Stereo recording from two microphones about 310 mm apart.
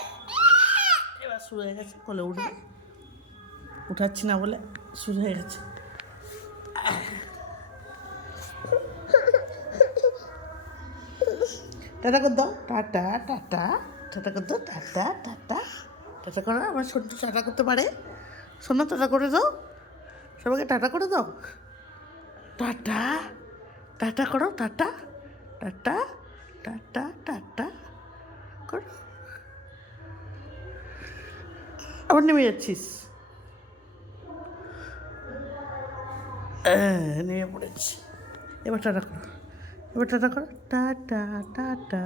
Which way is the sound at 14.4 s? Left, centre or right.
Centre.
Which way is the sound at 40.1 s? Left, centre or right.
Centre.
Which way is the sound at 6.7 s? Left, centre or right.
Centre.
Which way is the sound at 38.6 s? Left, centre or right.
Centre.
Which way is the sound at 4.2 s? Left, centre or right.
Centre.